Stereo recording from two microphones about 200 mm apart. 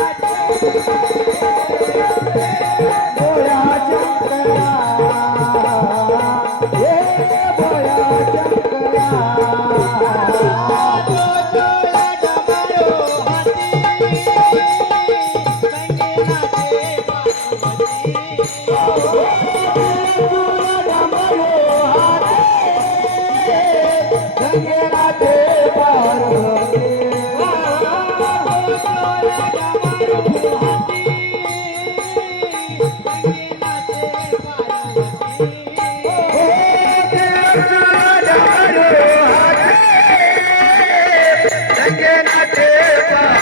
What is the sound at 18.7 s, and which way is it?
Music, 30° left (ahead or behind).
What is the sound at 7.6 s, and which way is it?
Music, 25° left (ahead or behind).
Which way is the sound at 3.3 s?
25° left (ahead or behind).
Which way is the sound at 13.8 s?
15° left (ahead or behind).